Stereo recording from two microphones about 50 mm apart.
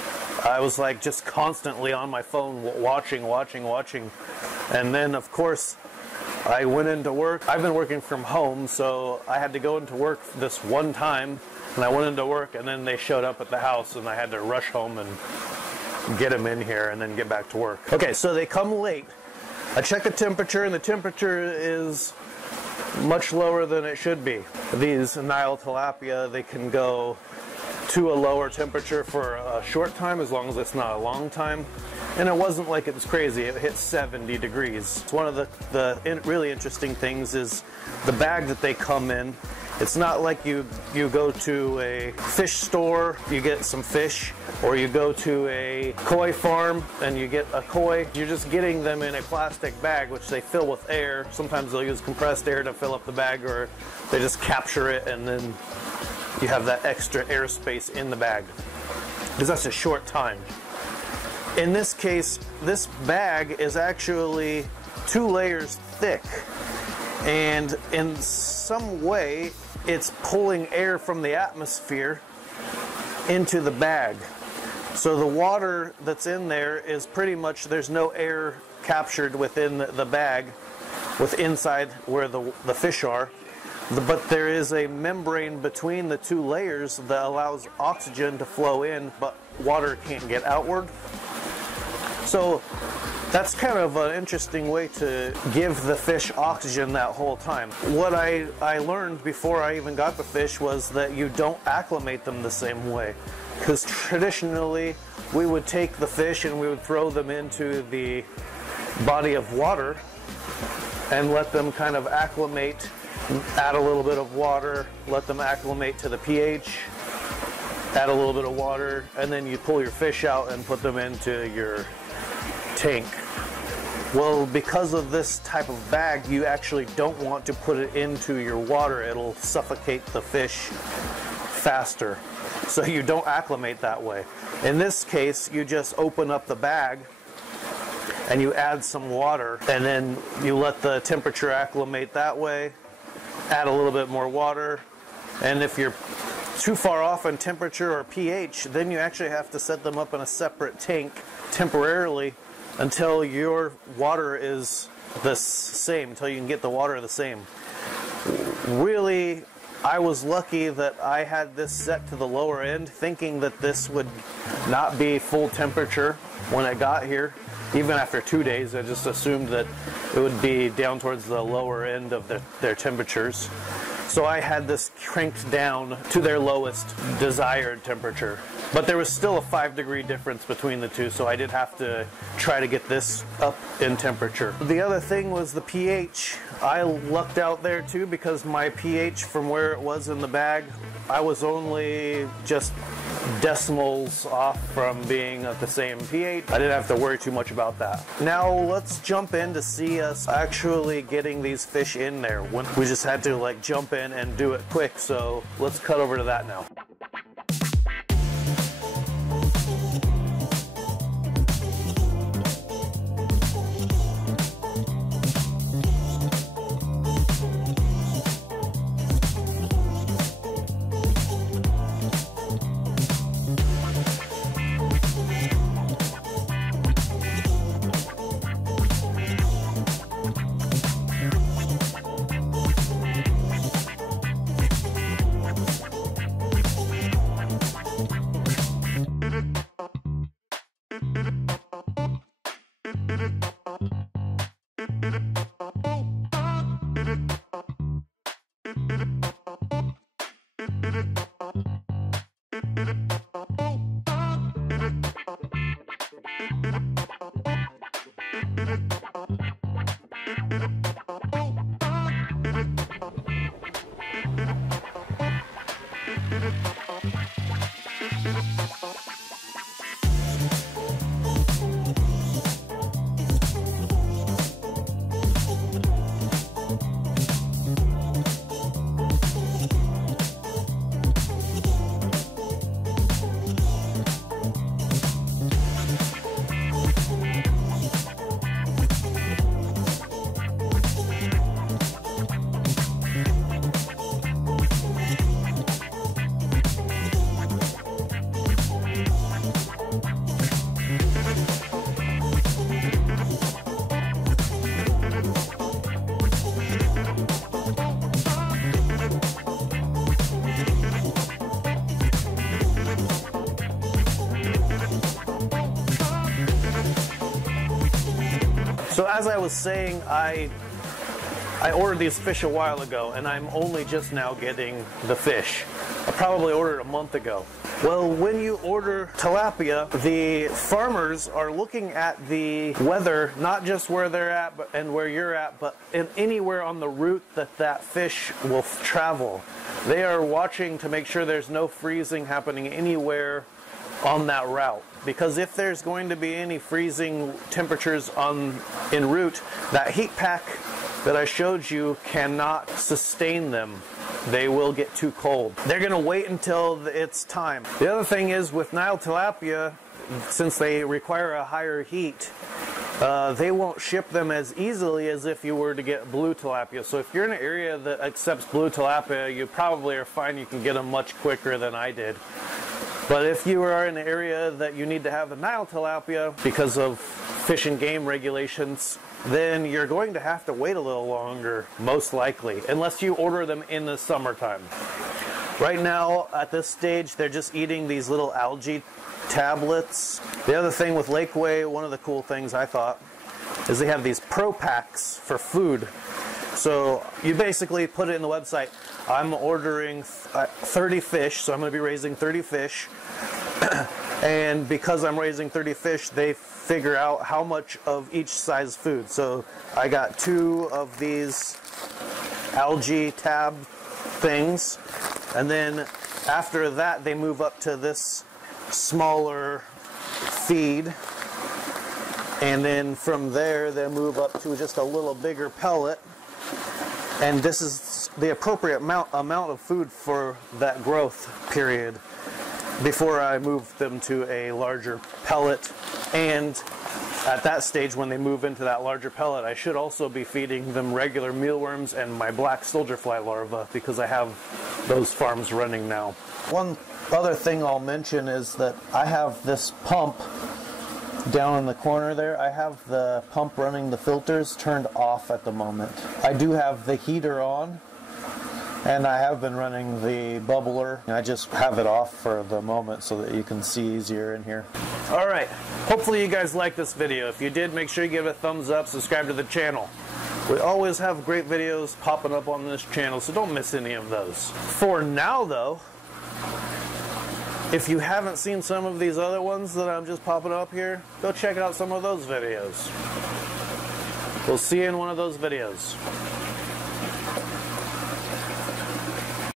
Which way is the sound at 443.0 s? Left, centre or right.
Centre.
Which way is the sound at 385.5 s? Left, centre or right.
Centre.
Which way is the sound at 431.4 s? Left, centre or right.
Centre.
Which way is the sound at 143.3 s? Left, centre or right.
Centre.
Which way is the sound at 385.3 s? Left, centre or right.
Right.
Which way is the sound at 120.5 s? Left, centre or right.
Centre.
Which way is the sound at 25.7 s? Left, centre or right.
Centre.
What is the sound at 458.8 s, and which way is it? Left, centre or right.
Speech, centre.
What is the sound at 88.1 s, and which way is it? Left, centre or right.
Speech, centre.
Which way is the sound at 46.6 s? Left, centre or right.
Centre.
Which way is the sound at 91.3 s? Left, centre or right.
Centre.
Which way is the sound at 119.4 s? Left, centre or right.
Centre.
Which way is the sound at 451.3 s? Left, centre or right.
Centre.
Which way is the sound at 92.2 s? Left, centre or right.
Centre.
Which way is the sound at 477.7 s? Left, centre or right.
Centre.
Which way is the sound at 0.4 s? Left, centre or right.
Centre.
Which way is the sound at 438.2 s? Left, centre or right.
Centre.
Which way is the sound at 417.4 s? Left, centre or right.
Centre.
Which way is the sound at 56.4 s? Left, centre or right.
Centre.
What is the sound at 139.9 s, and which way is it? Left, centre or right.
Speech, centre.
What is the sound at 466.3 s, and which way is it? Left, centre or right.
Speech, centre.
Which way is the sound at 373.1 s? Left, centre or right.
Centre.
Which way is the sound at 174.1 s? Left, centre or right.
Centre.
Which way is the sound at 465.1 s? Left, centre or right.
Centre.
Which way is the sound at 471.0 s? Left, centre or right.
Left.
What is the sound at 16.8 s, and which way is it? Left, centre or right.
Speech, centre.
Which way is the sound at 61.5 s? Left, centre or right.
Centre.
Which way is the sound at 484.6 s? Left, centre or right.
Centre.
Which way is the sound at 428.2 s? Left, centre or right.
Centre.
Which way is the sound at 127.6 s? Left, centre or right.
Left.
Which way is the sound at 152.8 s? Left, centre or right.
Centre.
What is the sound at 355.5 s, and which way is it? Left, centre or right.
Speech, centre.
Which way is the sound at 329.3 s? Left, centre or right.
Centre.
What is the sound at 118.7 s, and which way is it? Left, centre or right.
Speech, centre.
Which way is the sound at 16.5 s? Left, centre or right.
Centre.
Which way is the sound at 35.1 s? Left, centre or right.
Centre.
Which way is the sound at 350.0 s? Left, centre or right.
Centre.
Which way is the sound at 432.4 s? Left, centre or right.
Centre.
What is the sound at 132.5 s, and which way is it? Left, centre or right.
Speech, centre.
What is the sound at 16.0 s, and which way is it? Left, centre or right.
Speech, centre.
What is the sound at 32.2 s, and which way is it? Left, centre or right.
Speech, centre.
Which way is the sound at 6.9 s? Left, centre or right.
Centre.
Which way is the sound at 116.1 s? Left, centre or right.
Centre.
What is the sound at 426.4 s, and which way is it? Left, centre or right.
Pigeon, centre.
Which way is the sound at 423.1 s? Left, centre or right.
Centre.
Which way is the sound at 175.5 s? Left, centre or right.
Centre.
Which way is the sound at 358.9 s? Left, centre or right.
Centre.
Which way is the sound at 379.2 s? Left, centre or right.
Centre.